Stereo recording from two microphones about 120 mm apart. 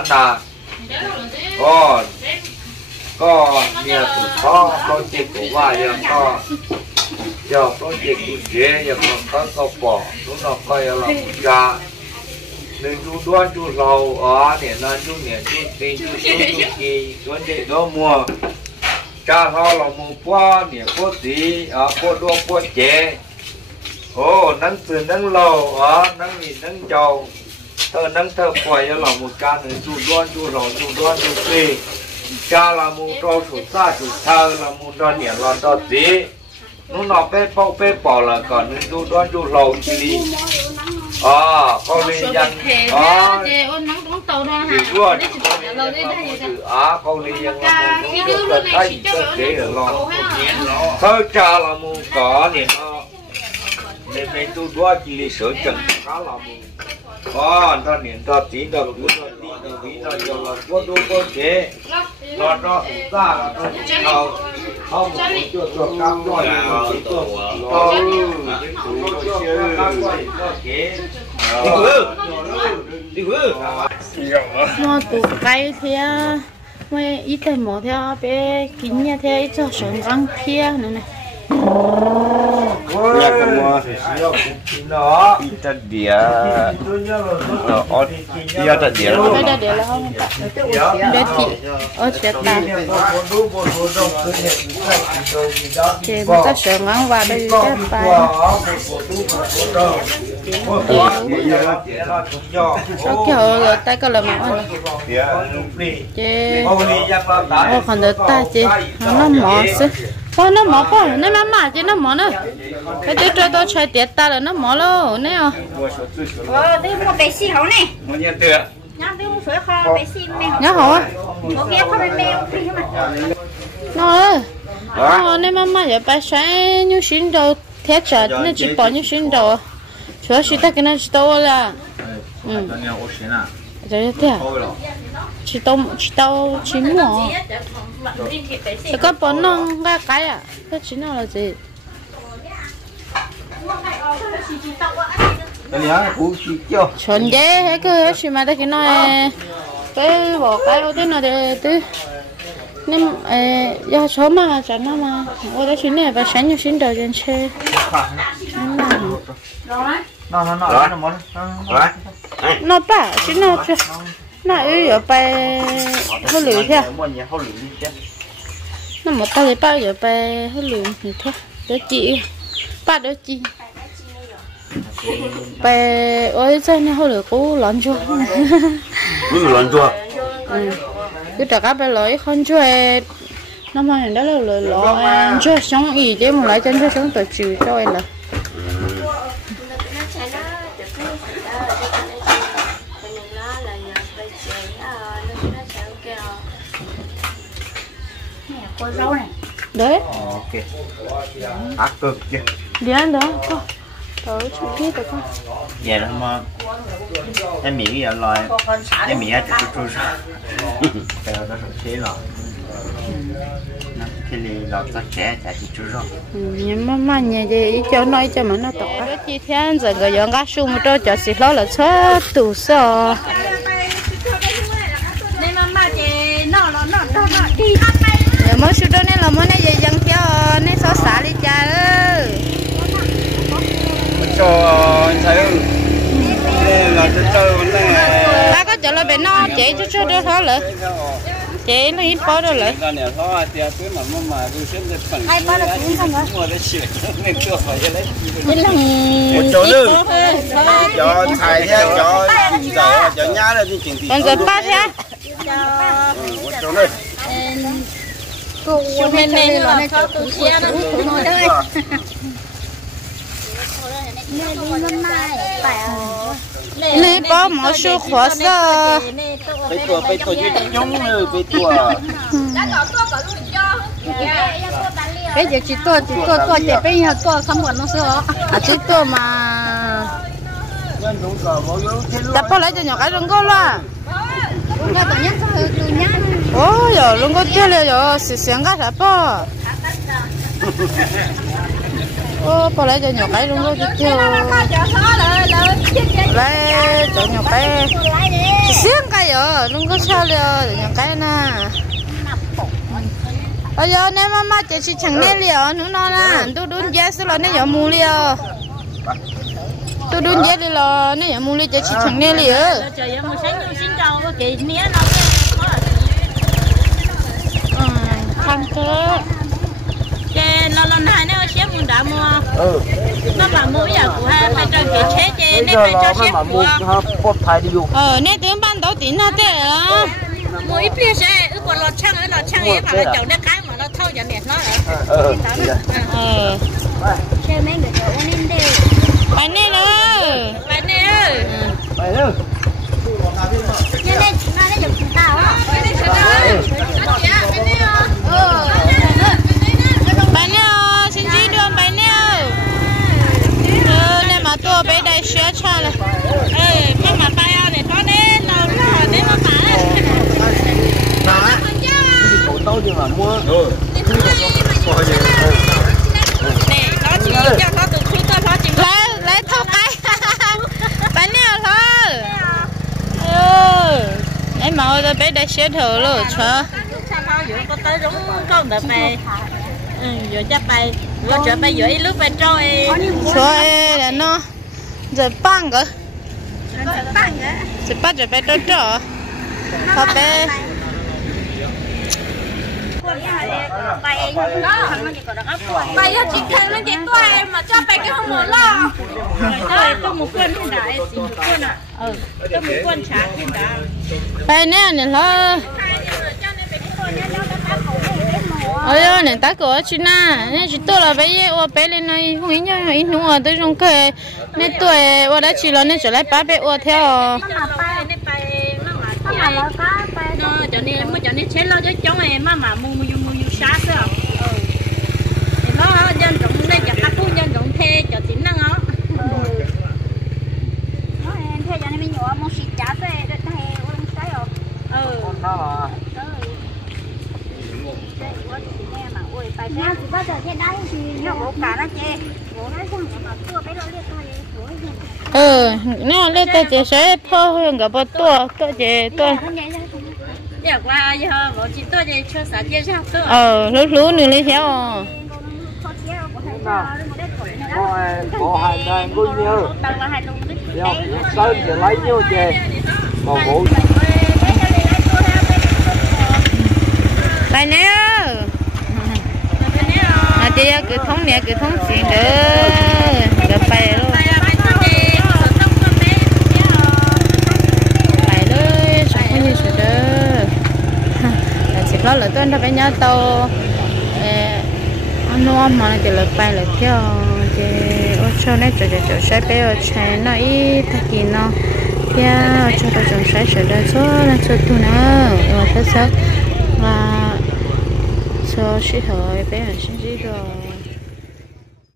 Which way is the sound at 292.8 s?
35° right (ahead or behind).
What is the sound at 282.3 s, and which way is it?
Speech, 20° right (ahead or behind).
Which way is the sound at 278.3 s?
25° right (ahead or behind).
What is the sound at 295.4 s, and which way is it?
Speech, 15° right (ahead or behind).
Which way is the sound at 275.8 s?
20° right (ahead or behind).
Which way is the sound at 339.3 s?
55° right (ahead or behind).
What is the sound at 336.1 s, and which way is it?
Clip-clop, 60° right (ahead or behind).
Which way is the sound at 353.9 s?
45° right (ahead or behind).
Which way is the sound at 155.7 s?
55° right (ahead or behind).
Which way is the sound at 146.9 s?
35° right (ahead or behind).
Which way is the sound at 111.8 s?
45° right (ahead or behind).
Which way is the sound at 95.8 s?
15° right (ahead or behind).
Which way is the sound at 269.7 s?
90° left.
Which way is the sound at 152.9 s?
35° right (ahead or behind).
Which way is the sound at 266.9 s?
25° right (ahead or behind).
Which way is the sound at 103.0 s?
30° right (ahead or behind).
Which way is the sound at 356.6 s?
90° right.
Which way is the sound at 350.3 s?
40° right (ahead or behind).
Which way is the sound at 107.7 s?
35° right (ahead or behind).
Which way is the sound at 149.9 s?
65° right (ahead or behind).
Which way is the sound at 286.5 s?
20° right (ahead or behind).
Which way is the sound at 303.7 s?
30° right (ahead or behind).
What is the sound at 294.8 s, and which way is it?
Speech, 35° right (ahead or behind).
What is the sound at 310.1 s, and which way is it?
Speech, 30° right (ahead or behind).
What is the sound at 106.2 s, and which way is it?
A woman's voice, 35° right (ahead or behind).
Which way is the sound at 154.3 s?
60° right (ahead or behind).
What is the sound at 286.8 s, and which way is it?
Speech, 20° right (ahead or behind).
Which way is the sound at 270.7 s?
50° left (ahead or behind).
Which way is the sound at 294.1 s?
10° right (ahead or behind).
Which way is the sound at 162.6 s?
15° right (ahead or behind).